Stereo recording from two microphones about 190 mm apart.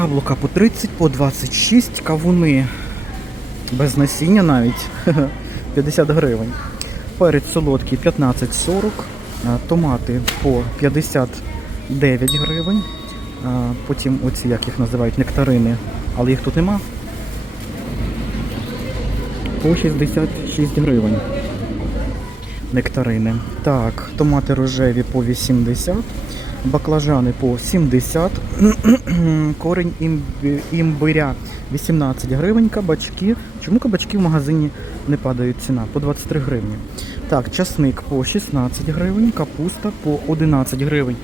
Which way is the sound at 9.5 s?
15° right (ahead or behind).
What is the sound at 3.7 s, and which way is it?
Speech, 15° right (ahead or behind).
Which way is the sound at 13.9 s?
15° right (ahead or behind).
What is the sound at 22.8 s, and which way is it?
Speech, 10° right (ahead or behind).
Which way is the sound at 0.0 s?
10° right (ahead or behind).